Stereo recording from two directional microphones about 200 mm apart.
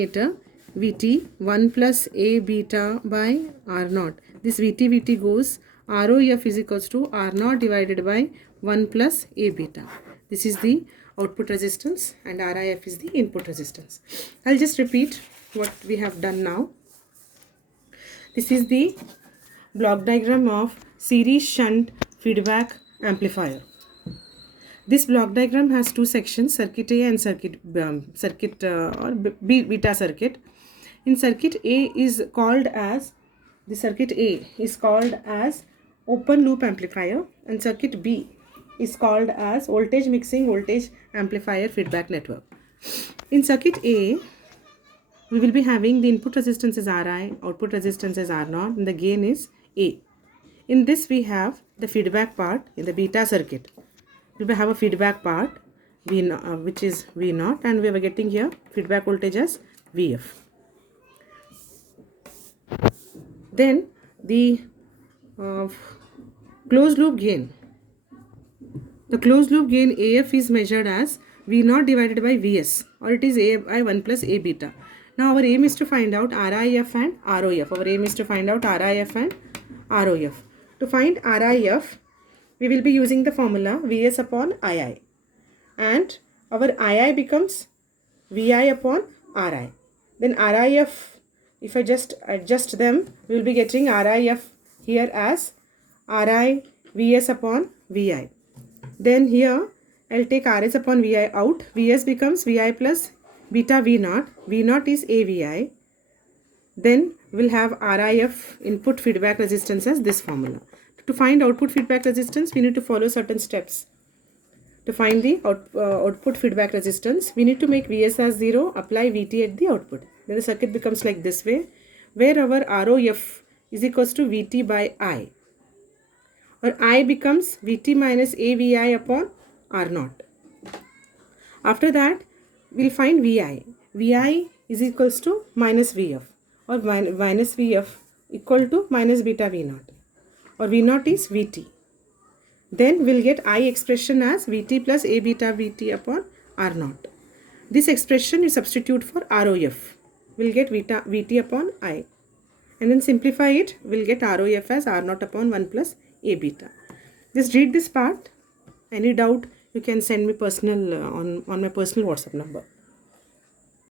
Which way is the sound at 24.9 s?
45° right (ahead or behind).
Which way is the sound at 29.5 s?
50° right (ahead or behind).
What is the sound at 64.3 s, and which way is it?
Speech, 45° right (ahead or behind).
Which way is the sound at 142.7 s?
40° right (ahead or behind).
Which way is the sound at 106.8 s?
45° right (ahead or behind).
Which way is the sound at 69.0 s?
50° right (ahead or behind).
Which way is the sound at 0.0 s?
50° right (ahead or behind).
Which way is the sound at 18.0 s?
50° right (ahead or behind).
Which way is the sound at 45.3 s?
45° right (ahead or behind).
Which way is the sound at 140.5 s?
35° right (ahead or behind).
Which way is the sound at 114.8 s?
40° right (ahead or behind).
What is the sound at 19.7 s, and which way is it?
A woman's voice, 40° right (ahead or behind).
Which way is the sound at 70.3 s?
50° right (ahead or behind).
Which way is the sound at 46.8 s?
45° right (ahead or behind).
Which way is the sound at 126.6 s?
45° right (ahead or behind).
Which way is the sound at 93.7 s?
35° right (ahead or behind).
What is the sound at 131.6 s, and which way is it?
Speech, 45° right (ahead or behind).